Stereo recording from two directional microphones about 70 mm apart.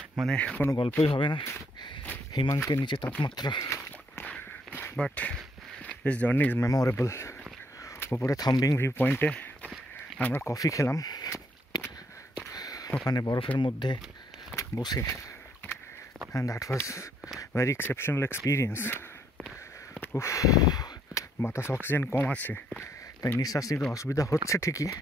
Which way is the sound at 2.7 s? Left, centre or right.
Left.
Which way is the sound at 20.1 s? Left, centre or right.
Left.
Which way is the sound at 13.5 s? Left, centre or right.
Left.